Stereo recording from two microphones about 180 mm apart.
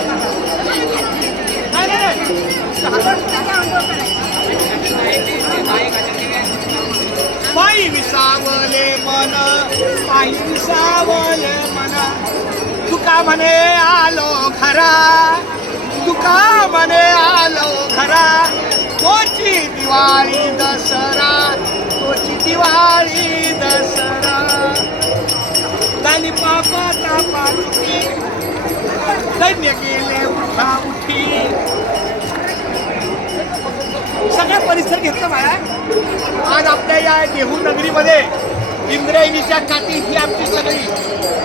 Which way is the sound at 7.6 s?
10° left (ahead or behind).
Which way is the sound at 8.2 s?
35° left (ahead or behind).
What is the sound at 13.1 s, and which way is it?
Speech, 5° left (ahead or behind).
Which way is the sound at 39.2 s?
Centre (ahead or behind).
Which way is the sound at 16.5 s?
5° left (ahead or behind).